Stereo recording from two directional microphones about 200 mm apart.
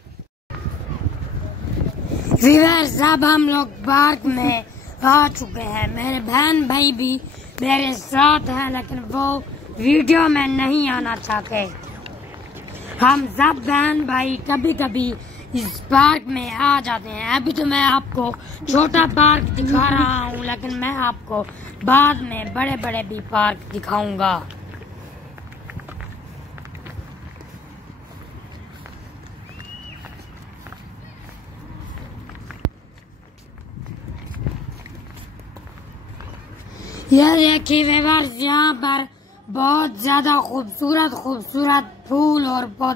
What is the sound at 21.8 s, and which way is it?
A woman's voice, 10° left (ahead or behind).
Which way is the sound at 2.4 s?
15° left (ahead or behind).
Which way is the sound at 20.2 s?
5° right (ahead or behind).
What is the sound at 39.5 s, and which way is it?
A woman's voice, 15° left (ahead or behind).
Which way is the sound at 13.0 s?
5° left (ahead or behind).